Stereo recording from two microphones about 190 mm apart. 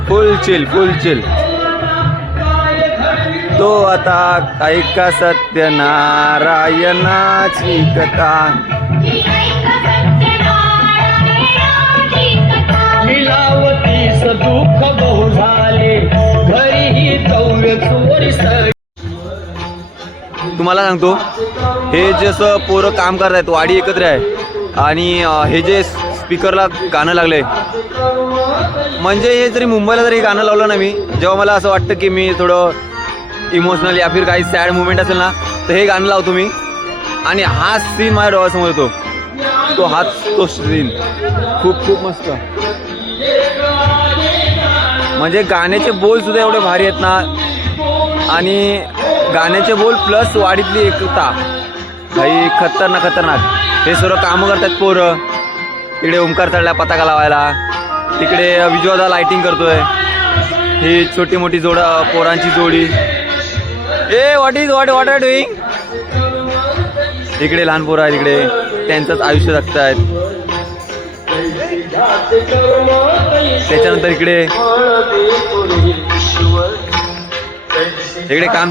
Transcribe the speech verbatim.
फुल chill फुल chill. तो आता ऐका सत्यनारायणाची कथा. लीलावतीस दुःख बहु झाले घरीही दव्य चोरी. तुम्हाला सांगतो हे जसं पोरं काम करतायत वाडी एकत्र आहे आणि हे जे स्पीकरला गाणं लागलंय म्हणजे हे जरी मुंबईला जरी गाणं लावलं ना मी जेव्हा मला असं वाटतं की मी थोडं इमोशनल या फिर काही सॅड मुवमेंट असेल ना तर हे गाणं लावतो मी आणि हा सीन माझ्या डोळ्यासमोर येतो. तो हाच तो सीन खूप खूप मस्त. म्हणजे गाण्याचे बोल सुद्धा एवढे भारी आहेत ना आणि गाण्याचे बोल प्लस वाडीतली एकता काही खतरनाक खतरनाक. हे सर्व कामं करतात पोरं. तिकडे ओंकार चढला पताका लावायला, तिकडे विजयदा लाइटिंग करतोय. ही छोटी मोठी जोडा पोरांची जोडी. ए what is what what R doing. इकडे लहान पोरं आहेत तिकडे त्यांचंच आयुष्य जगतायत. त्याच्यानंतर इकडे इकडे काम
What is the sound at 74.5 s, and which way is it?
Music, 20° left (ahead or behind).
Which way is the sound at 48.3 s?
10° right (ahead or behind).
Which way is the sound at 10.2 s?
35° right (ahead or behind).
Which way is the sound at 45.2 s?
10° right (ahead or behind).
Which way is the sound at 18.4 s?
65° right (ahead or behind).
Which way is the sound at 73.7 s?
10° right (ahead or behind).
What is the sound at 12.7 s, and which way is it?
Music, 40° right (ahead or behind).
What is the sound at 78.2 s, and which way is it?
A man's voice, 5° right (ahead or behind).